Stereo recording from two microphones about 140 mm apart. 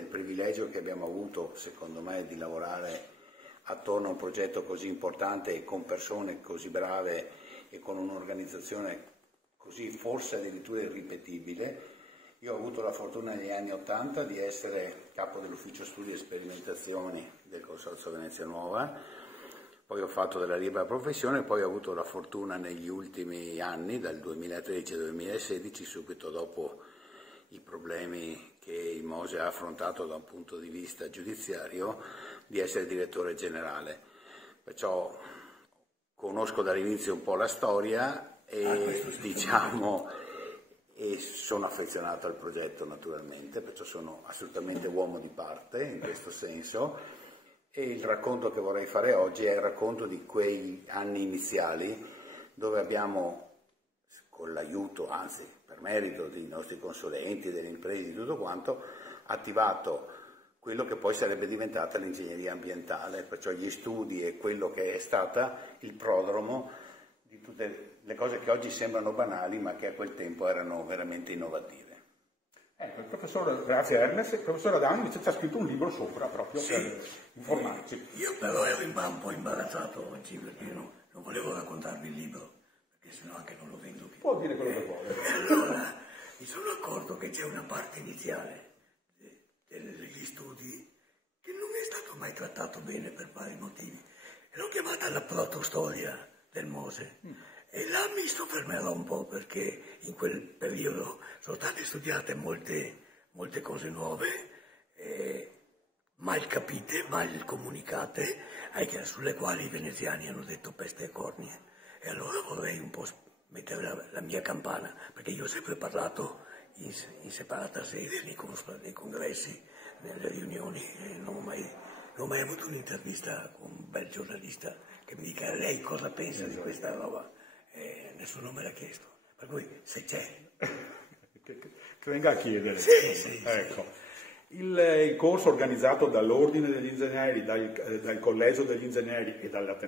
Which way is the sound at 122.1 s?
25° right (ahead or behind).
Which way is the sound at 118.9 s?
15° right (ahead or behind).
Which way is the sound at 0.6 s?
40° right (ahead or behind).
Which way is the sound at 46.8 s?
30° right (ahead or behind).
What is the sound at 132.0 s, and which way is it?
A man's voice, 25° left (ahead or behind).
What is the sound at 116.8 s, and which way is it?
Speech, 40° right (ahead or behind).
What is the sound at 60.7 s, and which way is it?
A man's voice, 25° right (ahead or behind).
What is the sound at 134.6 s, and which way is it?
Speech, 15° left (ahead or behind).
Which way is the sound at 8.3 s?
45° right (ahead or behind).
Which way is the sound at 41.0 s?
20° right (ahead or behind).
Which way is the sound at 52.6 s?
25° right (ahead or behind).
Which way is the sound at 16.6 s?
30° right (ahead or behind).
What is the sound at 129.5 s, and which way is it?
Speech, 25° right (ahead or behind).